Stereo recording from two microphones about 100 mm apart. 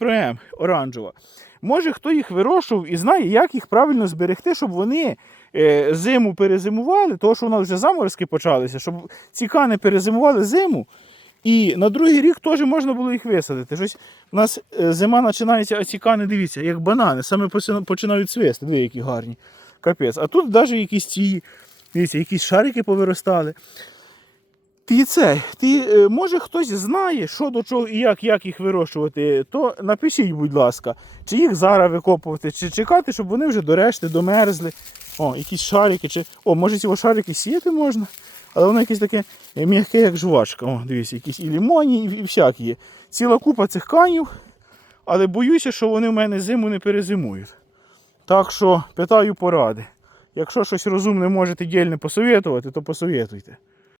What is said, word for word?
прям оранжева. Може, хто їх вирощував і знає, як їх правильно зберегти, щоб вони е, зиму перезимували, тому що у нас вже заморозки почалися, щоб ці кани перезимували зиму, і на другий рік теж можна було їх висадити. Щось у нас е, зима починається, а ці кани, дивіться, як банани, саме починають цвісти, дивіться, які гарні. Капець. А тут навіть якісь ці, дивіться, якісь шарики повиростали. Ти це, ти, може хтось знає, що до чого і як, як їх вирощувати, то напишіть, будь ласка, чи їх зараз викопувати, чи чекати, щоб вони вже до решти домерзли. О, якісь шарики, чи... О, може ці шарики сіяти можна, але воно якесь таке м'яке, як жвачка. О, дивіться, якісь і лимоні, і, і всякі є. Ціла купа цих канів, але боюся, що вони в мене зиму не перезимують. Так що, питаю поради. Якщо щось розумне можете дільне посоветувати, то посоветуйте.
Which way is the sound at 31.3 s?
25° left (ahead or behind).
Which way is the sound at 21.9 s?
20° left (ahead or behind).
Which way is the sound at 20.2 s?
40° left (ahead or behind).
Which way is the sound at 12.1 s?
30° left (ahead or behind).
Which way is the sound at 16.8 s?
30° left (ahead or behind).